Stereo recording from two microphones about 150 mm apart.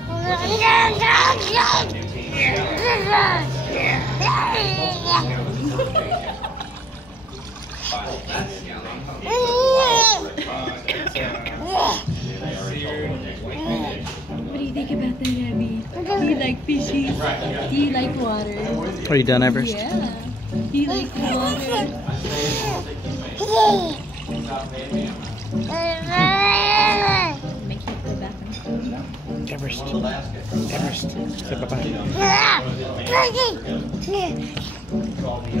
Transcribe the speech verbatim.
What do you think about that, Abby? Do you like fishies? Do you like water? Are you done, Everest? Yeah. Do you like the water? Make you go back and Everest. Everest. Say bye-bye.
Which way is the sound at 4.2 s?
10° left (ahead or behind).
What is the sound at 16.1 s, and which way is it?
Speech, 10° left (ahead or behind).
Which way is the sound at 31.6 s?
10° left (ahead or behind).